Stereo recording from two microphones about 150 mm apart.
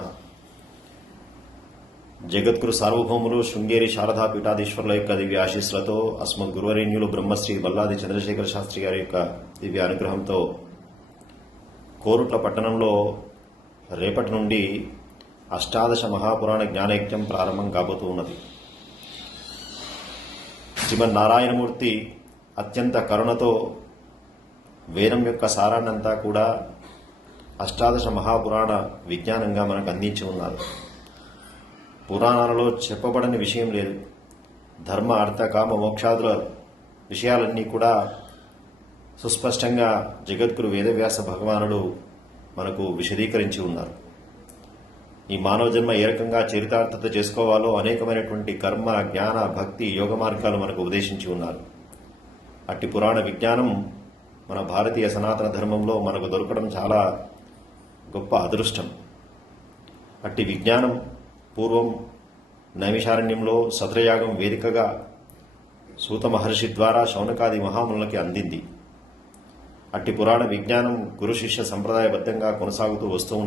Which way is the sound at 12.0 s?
15° right (ahead or behind).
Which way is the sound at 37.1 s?
15° right (ahead or behind).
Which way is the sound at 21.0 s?
10° right (ahead or behind).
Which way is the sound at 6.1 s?
10° right (ahead or behind).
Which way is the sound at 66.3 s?
15° right (ahead or behind).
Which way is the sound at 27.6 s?
15° right (ahead or behind).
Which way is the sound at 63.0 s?
10° right (ahead or behind).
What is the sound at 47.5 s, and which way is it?
A man's voice, 10° right (ahead or behind).